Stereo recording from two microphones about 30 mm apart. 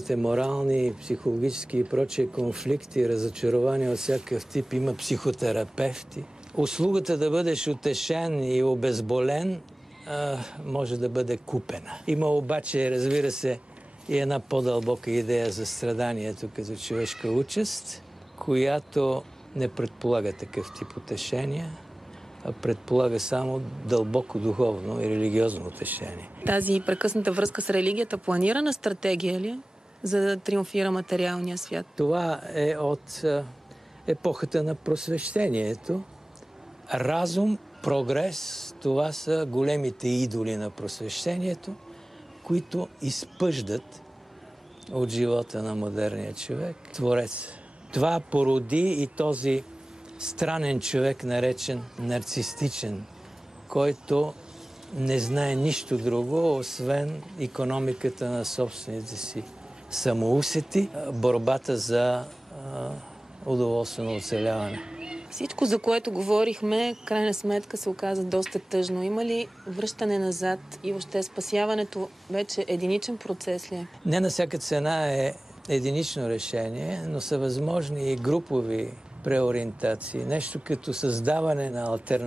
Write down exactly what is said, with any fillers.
Те морални, психологически и прочие конфликти, разочарования от всякакъв тип има психотерапевти. Услугата да бъдеш утешен и обезболен а, може да бъде купена. Има обаче, разбира се, и една по-дълбока идея за страданието като човешка участ, която не предполага такъв тип утешения, а предполага само дълбоко духовно и религиозно утешение. Тази прекъсната връзка с религията планирана стратегия ли, за да триумфира материалния свят? Това е от епохата на просвещението. Разум, прогрес, това са големите идоли на просвещението, които изпъждат от живота на модерния човек, творец. Това породи и този странен човек, наречен нарцистичен, който не знае нищо друго, освен икономиката на собствените си самоусети, борбата за а, удоволствено оцеляване. Всичко, за което говорихме, крайна сметка се оказа доста тъжно. Има ли връщане назад и въобще спасяването вече единичен процес ли е? Не на всяка цена е единично решение, но са възможни и групови преориентации. Нещо като създаване на алтернатива.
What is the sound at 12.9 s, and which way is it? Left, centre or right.
Speech, right.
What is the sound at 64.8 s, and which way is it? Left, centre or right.
Speech, right.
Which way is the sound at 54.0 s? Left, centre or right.
Right.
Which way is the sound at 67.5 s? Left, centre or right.
Centre.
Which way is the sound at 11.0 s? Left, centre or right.
Centre.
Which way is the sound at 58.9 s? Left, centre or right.
Centre.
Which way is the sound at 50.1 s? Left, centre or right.
Right.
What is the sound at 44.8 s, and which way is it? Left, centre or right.
Speech, centre.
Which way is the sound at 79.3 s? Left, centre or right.
Right.